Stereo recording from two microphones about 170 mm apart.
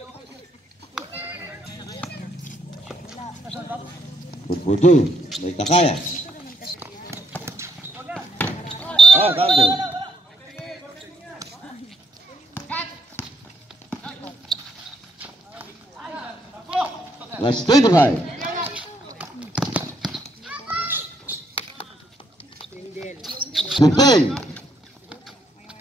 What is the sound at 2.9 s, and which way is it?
Roaring cats, 5° right (ahead or behind).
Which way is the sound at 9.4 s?
30° right (ahead or behind).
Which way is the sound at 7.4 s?
15° right (ahead or behind).